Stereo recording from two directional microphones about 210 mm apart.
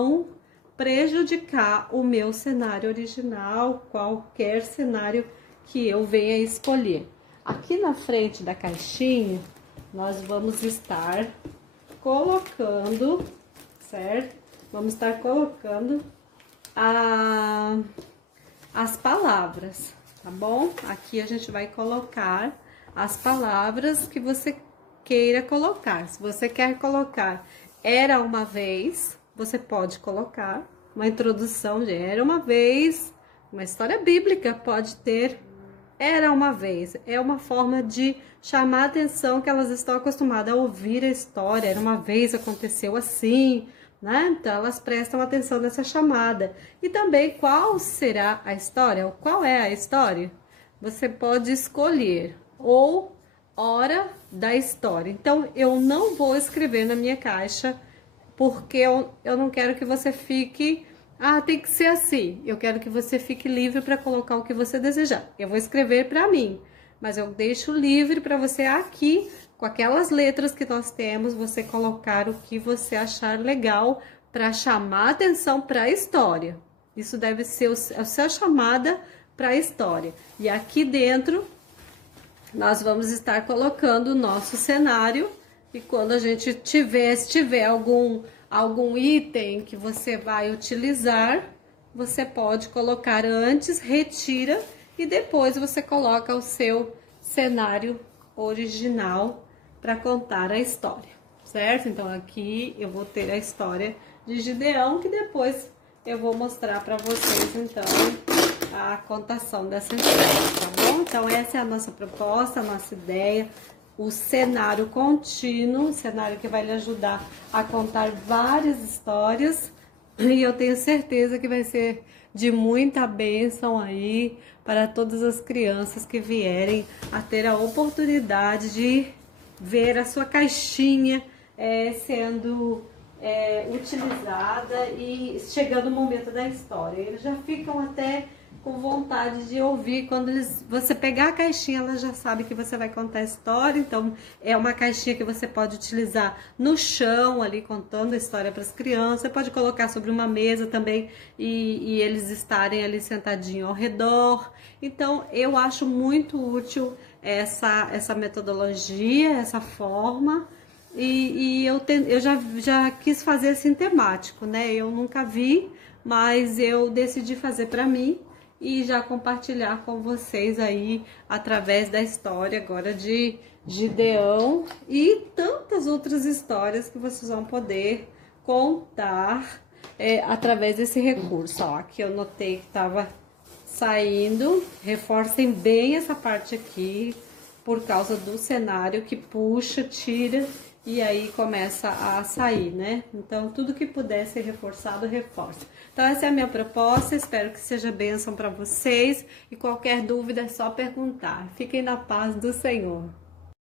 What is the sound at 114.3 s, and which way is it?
A woman's voice, 45° left (ahead or behind).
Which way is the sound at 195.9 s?
40° left (ahead or behind).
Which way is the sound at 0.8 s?
45° left (ahead or behind).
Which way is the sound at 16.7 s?
40° left (ahead or behind).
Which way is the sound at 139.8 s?
45° left (ahead or behind).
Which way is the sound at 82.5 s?
45° left (ahead or behind).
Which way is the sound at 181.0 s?
40° left (ahead or behind).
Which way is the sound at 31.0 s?
45° left (ahead or behind).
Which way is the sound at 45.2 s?
45° left (ahead or behind).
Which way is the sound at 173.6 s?
25° left (ahead or behind).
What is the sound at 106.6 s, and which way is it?
A woman's voice, 45° left (ahead or behind).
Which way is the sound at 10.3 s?
40° left (ahead or behind).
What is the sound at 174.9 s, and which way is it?
A woman's voice, 45° left (ahead or behind).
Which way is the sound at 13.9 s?
35° left (ahead or behind).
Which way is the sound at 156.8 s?
50° left (ahead or behind).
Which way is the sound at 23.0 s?
45° left (ahead or behind).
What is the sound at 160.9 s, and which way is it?
A woman's voice, 45° left (ahead or behind).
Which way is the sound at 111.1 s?
40° left (ahead or behind).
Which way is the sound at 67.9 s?
45° left (ahead or behind).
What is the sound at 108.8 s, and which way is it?
A woman's voice, 45° left (ahead or behind).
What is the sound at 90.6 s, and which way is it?
A woman's voice, 50° left (ahead or behind).